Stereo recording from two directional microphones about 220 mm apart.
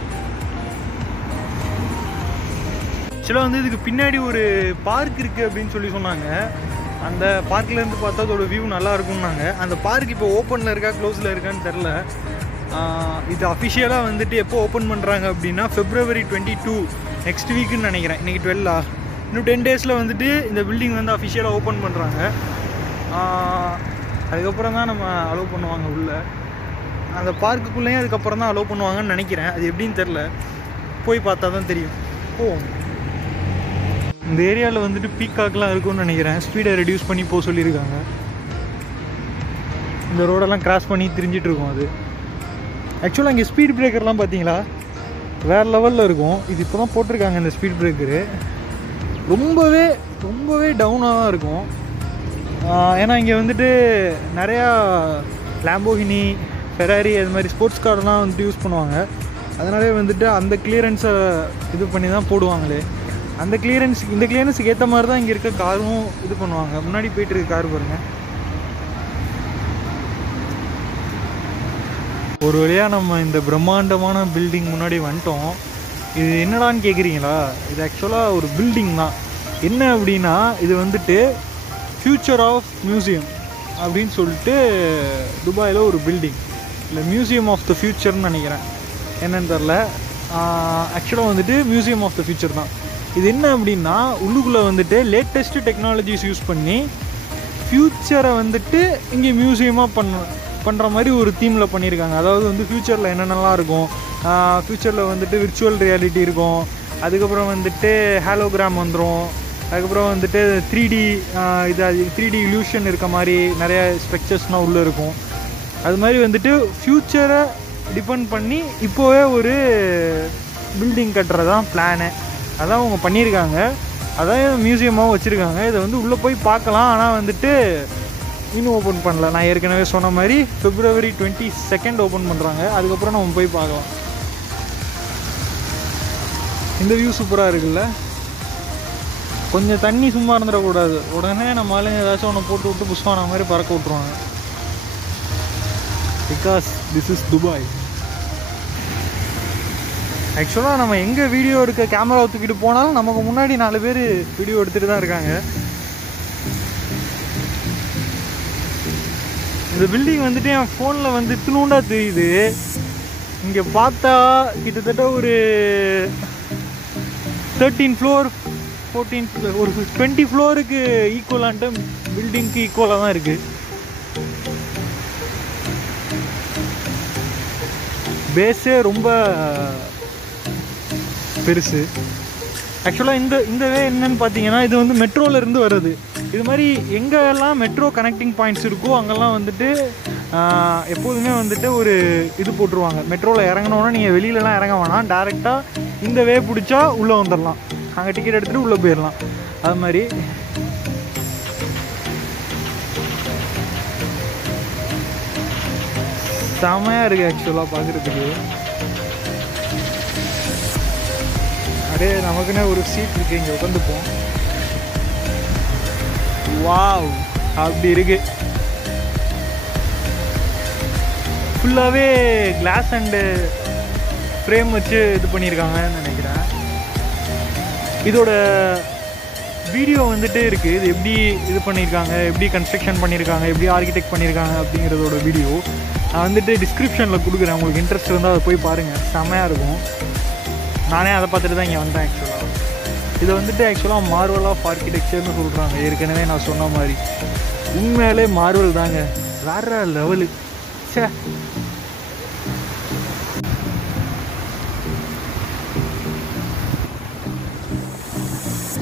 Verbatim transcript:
ஆக்சுவலாக வந்து இதுக்கு பின்னாடி ஒரு பார்க் இருக்குது அப்படின்னு சொல்லி சொன்னாங்க. அந்த பார்க்லேருந்து பார்த்தா அதோட வியூ நல்லா இருக்கும்னாங்க. அந்த பார்க் இப்போ ஓப்பனில் இருக்கா க்ளோஸில் இருக்கான்னு தெரில. இது அஃபிஷியலாக வந்துட்டு எப்போ ஓப்பன் பண்ணுறாங்க அப்படின்னா ஃபெப்ரவரி டுவெண்ட்டி டூ நெக்ஸ்ட் வீக்குன்னு நினைக்கிறேன். இன்றைக்கி டுவெல்லா இன்னும் டென் டேஸில் வந்துட்டு இந்த பில்டிங் வந்து அஃபிஷியலாக ஓப்பன் பண்ணுறாங்க. அதுக்கப்புறம் தான் நம்ம அலோவ் பண்ணுவாங்க உள்ளே. அந்த பார்க்குக்குள்ளேயும் அதுக்கப்புறம் தான் அலோவ் பண்ணுவாங்கன்னு நினைக்கிறேன். அது எப்படின்னு தெரில, போய் பார்த்தா தான் தெரியும். ஓ, இந்த ஏரியாவில் வந்துட்டு பீக்காக்லாம் இருக்கும்னு நினைக்கிறேன். ஸ்பீடை ரெடியூஸ் பண்ணி போக சொல்லியிருக்காங்க. இந்த ரோடெல்லாம் கிராஸ் பண்ணி திரிஞ்சிட்ருக்கோம். அது ஆக்சுவலாக இங்கே ஸ்பீட் பிரேக்கர்லாம் பார்த்தீங்களா வேறு லெவலில் இருக்கும். இது இப்போ தான் போட்டிருக்காங்க. இந்த ஸ்பீட் பிரேக்கரு ரொம்பவே ரொம்பவே டவுனாக தான் இருக்கும். ஏன்னா இங்கே வந்துட்டு நிறையா லாம்போகினி, ஃபெராரி அது மாதிரி ஸ்போர்ட்ஸ் கார்டெலாம் வந்துட்டு யூஸ் பண்ணுவாங்க. அதனாலே வந்துட்டு அந்த கிளியரன்ஸை இது பண்ணி தான் போடுவாங்களே. அந்த கிளியரன்ஸ் இந்த கிளியரன்ஸுக்கு ஏற்ற மாதிரி தான் இங்கே இருக்க காரும் இது பண்ணுவாங்க. முன்னாடி போயிட்டு இருக்க கார் பாருங்கள். ஒரு வழியாக நம்ம இந்த பிரம்மாண்டமான பில்டிங் முன்னாடி வந்துட்டோம். இது என்னடான்னு கேட்குறீங்களா? இது ஆக்சுவலாக ஒரு பில்டிங் தான். என்ன அப்படின்னா இது வந்துட்டு ஃப்யூச்சர் ஆஃப் மியூசியம் அப்படின்னு சொல்லிட்டு துபாயில் ஒரு பில்டிங், இல்லை மியூசியம் ஆஃப் த ஃப்யூச்சர்னு நினைக்கிறேன், என்னன்னு தெரில. ஆக்சுவலாக வந்துட்டு மியூசியம் ஆஃப் த ஃப்யூச்சர் தான். இது என்ன அப்படின்னா உள்ளுக்குள்ளே வந்துட்டு லேட்டஸ்ட்டு டெக்னாலஜிஸ் யூஸ் பண்ணி ஃப்யூச்சரை வந்துட்டு இங்கே மியூசியமாக பண்ண பண்ணுற மாதிரி ஒரு தீமில் பண்ணியிருக்காங்க. அதாவது வந்து ஃப்யூச்சரில் என்னென்னலாம் இருக்கும், ஃப்யூச்சரில் வந்துட்டு விர்ச்சுவல் ரியாலிட்டி இருக்கும், அதுக்கப்புறம் வந்துட்டு ஹாலோகிராம் வந்துடும், அதுக்கப்புறம் வந்துட்டு த்ரீ டி இது த்ரீ டி இல்யூஷன் இருக்க மாதிரி நிறைய ஸ்ட்ரக்சர்ஸ்னால் உள்ளே இருக்கும். அது மாதிரி வந்துட்டு ஃப்யூச்சரை டிபெண்ட் பண்ணி இப்போவே ஒரு பில்டிங் கட்டுறதான் பிளானு. அதான் அவங்க பண்ணியிருக்காங்க. அதான் மியூசியமாகவும் வச்சுருக்காங்க. இதை வந்து உள்ளே போய் பார்க்கலாம். ஆனால் வந்துட்டு இன்னும் ஓப்பன் பண்ணல. நான் ஏற்கனவே சொன்ன மாதிரி பிப்ரவரி டுவெண்ட்டி செகண்ட் ஓப்பன் பண்ணுறாங்க. அதுக்கப்புறம் நம்ம போய் பார்க்கலாம். இந்த வியூ சூப்பராக இருக்குல்ல. கொஞ்சம் தண்ணி சும்மா இருந்துடக்கூடாது. உடனே நம்ம ஆளுங்க ஏதாச்சும் ஒன்று போட்டு விட்டு புஷ்வான மாதிரி பறக்க விட்ருவாங்க. Because this is Dubai. ஆக்சுவலாக நம்ம எங்கே வீடியோ எடுக்க கேமரா தூக்கிட்டு போனாலும் நமக்கு முன்னாடி நாலு பேர் வீடியோ எடுத்துகிட்டு தான் இருக்காங்க. இந்த பில்டிங் வந்துட்டு என் ஃபோனில் வந்து இத்தினூண்டா தெரியுது. இங்கே பார்த்தா கிட்டத்தட்ட ஒரு தேர்ட்டீன் ஃப்ளோர் ஃபோர்டீன் ஒரு டுவெண்ட்டி ஃப்ளோருக்கு ஈக்குவலான்ட்டு பில்டிங்க்கு ஈக்குவலாக தான் இருக்குது. பேஸே ரொம்ப பெருசு. ஆக்சுவலாக இந்த இந்த வே என்னன்னு பார்த்தீங்கன்னா இது வந்து மெட்ரோலேருந்து வருது. இது மாதிரி எங்கெல்லாம் மெட்ரோ கனெக்டிங் பாயிண்ட்ஸ் இருக்கோ அங்கெல்லாம் வந்துட்டு எப்போதுமே வந்துட்டு ஒரு இது போட்டுருவாங்க. மெட்ரோவில் இறங்கினோன்னா நீங்கள் வெளியிலலாம் இறங்க வேணாம், டேரெக்டாக இந்த வே பிடிச்சா உள்ளே வந்துடலாம். அங்கே டிக்கெட் எடுத்துகிட்டு உள்ளே போயிடலாம். அது மாதிரி செமையாக இருக்குது ஆக்சுவலாக பார்க்குறதுக்கு. அப்படியே நமக்குன்னே ஒரு சீட் இருக்குது, இங்கே உட்காந்துப்போம். வாவ், அப்படி இருக்கு. ஃபுல்லாகவே கிளாஸ் அண்டு ஃப்ரேம் வச்சு இது பண்ணியிருக்காங்கன்னு நினைக்கிறேன். இதோட வீடியோ வந்துட்டு இருக்குது. இது எப்படி இது பண்ணியிருக்காங்க, எப்படி கன்ஸ்ட்ரக்ஷன் பண்ணியிருக்காங்க, எப்படி ஆர்கிடெக்ட் பண்ணியிருக்காங்க அப்படிங்கிறதோட வீடியோ நான் வந்துட்டு டிஸ்கிரிப்ஷனில் கொடுக்குறேன். உங்களுக்கு இன்ட்ரெஸ்ட் இருந்தால் அதை போய் பாருங்கள், செம்மையாக இருக்கும். நானே அதை பார்த்துட்டு தான் இங்கே வந்தேன். ஆக்சுவலாக இதை வந்துட்டு ஆக்சுவலாக மார்வல் ஆஃப் ஆர்கிடெக்சர்னு சொல்கிறாங்க. ஏற்கனவே நான் சொன்ன மாதிரி உண்மையிலே மார்வல் தாங்க, வேற லெவலு. சே,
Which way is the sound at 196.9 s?
15° right (ahead or behind).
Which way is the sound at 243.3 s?
10° right (ahead or behind).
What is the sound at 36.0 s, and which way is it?
Speech, 10° right (ahead or behind).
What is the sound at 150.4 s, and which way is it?
Speech, 5° right (ahead or behind).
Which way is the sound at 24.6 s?
10° right (ahead or behind).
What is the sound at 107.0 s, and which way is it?
Speech, 5° right (ahead or behind).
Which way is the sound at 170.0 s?
5° right (ahead or behind).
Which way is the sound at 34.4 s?
5° right (ahead or behind).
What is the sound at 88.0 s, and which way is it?
Speech, 25° right (ahead or behind).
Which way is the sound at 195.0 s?
5° right (ahead or behind).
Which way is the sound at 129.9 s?
35° right (ahead or behind).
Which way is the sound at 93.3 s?
20° right (ahead or behind).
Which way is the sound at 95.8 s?
30° right (ahead or behind).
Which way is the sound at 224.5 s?
Centre (ahead or behind).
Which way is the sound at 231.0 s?
5° left (ahead or behind).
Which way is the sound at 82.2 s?
25° right (ahead or behind).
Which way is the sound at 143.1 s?
30° right (ahead or behind).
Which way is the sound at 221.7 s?
5° left (ahead or behind).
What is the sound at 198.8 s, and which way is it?
Speech, 20° right (ahead or behind).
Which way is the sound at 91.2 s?
20° right (ahead or behind).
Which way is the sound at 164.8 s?
15° left (ahead or behind).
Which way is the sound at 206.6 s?
15° right (ahead or behind).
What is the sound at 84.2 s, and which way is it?
Speech, 20° right (ahead or behind).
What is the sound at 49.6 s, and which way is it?
Speech, 30° right (ahead or behind).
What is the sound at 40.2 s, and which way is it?
Speech, 20° left (ahead or behind).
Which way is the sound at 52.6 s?
15° left (ahead or behind).